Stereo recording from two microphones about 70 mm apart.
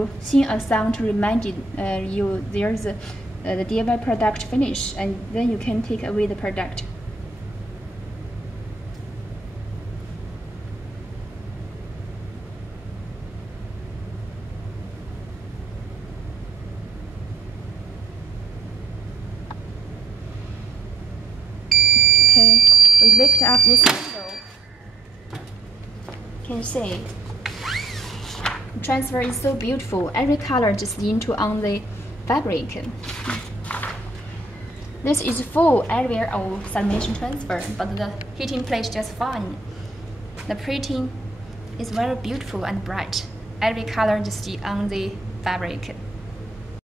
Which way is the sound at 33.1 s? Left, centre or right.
Centre.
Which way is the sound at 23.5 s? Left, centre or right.
Left.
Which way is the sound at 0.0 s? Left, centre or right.
Centre.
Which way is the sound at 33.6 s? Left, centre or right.
Left.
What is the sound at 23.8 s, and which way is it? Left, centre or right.
Speech, centre.